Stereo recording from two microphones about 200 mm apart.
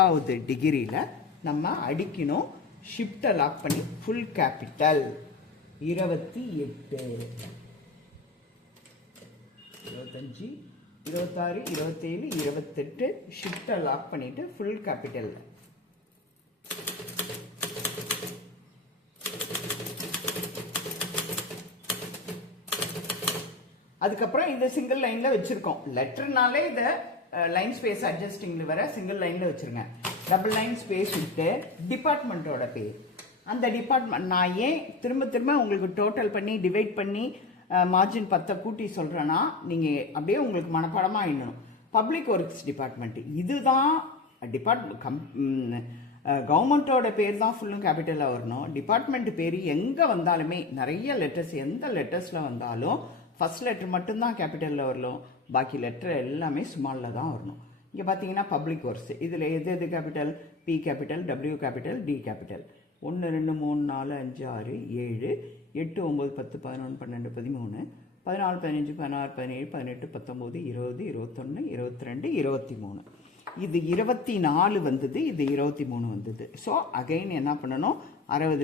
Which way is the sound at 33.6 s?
45° left (ahead or behind).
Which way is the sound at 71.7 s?
40° left (ahead or behind).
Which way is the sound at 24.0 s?
40° left (ahead or behind).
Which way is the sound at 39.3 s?
50° left (ahead or behind).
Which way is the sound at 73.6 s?
40° left (ahead or behind).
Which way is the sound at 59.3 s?
40° left (ahead or behind).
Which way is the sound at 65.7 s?
40° left (ahead or behind).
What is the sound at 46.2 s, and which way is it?
A man's voice, 40° left (ahead or behind).